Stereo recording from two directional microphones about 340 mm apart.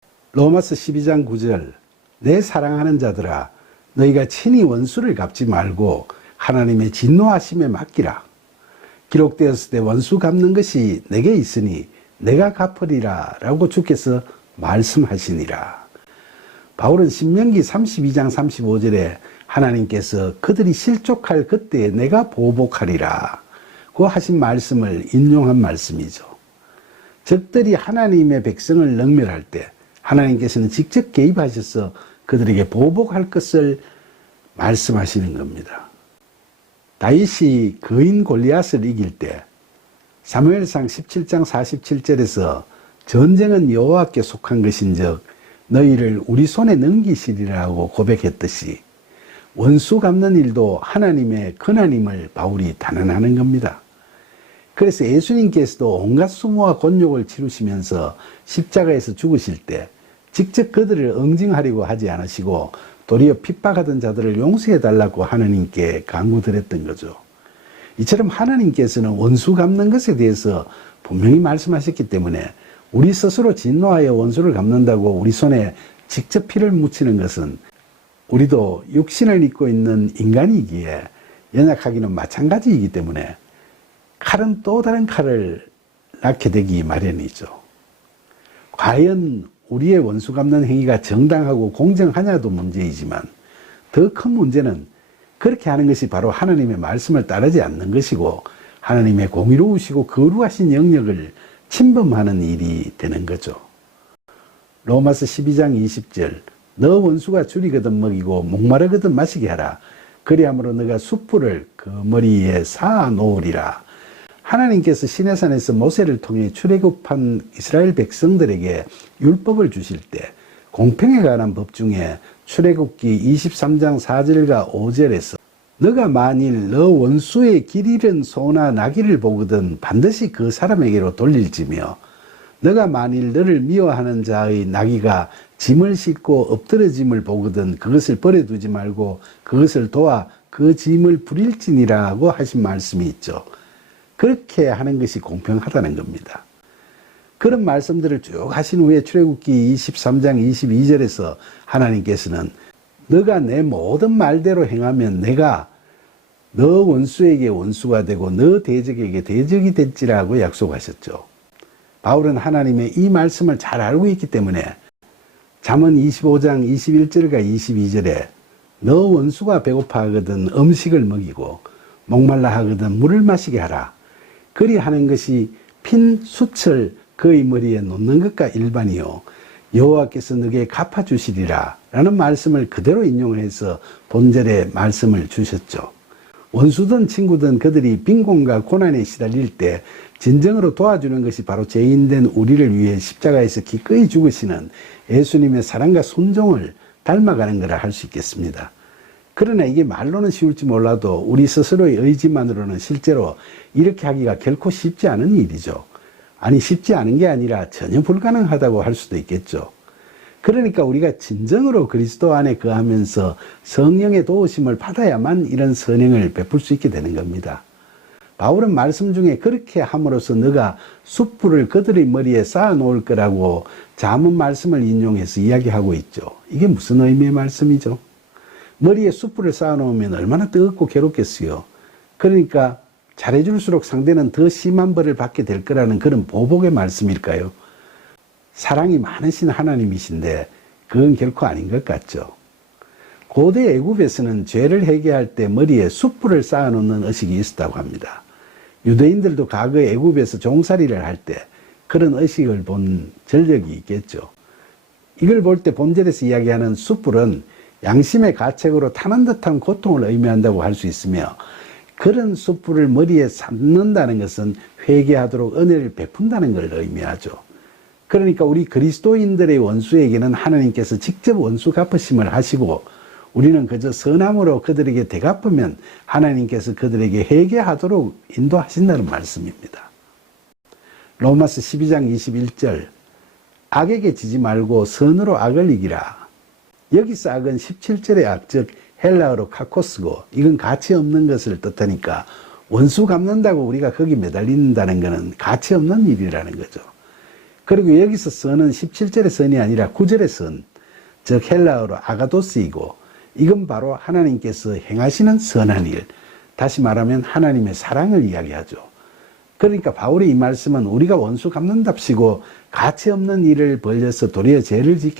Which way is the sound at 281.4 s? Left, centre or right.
Centre.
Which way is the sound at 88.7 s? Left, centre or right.
Centre.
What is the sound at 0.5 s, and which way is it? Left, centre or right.
Speech, centre.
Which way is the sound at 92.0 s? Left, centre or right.
Centre.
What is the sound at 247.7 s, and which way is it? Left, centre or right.
Speech, centre.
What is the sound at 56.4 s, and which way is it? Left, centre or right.
Speech, centre.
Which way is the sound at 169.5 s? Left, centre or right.
Centre.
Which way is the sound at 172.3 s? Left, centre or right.
Centre.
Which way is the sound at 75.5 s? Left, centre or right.
Centre.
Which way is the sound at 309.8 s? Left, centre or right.
Centre.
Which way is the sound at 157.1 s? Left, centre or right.
Centre.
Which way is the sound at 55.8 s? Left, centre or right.
Right.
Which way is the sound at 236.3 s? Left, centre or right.
Right.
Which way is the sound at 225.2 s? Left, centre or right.
Centre.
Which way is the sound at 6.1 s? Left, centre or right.
Centre.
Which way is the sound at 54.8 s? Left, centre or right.
Centre.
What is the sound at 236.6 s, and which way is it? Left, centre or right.
Speech, centre.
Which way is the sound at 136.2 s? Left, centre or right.
Right.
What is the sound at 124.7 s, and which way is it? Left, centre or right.
Speech, right.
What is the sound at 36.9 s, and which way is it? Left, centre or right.
Speech, centre.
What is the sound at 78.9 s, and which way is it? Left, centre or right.
Speech, centre.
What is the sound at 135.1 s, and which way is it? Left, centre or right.
Speech, centre.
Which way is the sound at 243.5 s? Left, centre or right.
Centre.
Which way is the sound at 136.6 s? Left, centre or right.
Centre.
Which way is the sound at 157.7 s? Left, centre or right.
Centre.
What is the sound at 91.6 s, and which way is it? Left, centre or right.
Speech, right.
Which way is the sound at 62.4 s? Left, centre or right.
Centre.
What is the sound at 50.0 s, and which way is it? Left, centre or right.
Speech, centre.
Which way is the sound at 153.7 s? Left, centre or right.
Right.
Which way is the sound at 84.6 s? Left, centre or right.
Centre.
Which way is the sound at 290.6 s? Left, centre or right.
Centre.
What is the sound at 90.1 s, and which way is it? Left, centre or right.
Speech, centre.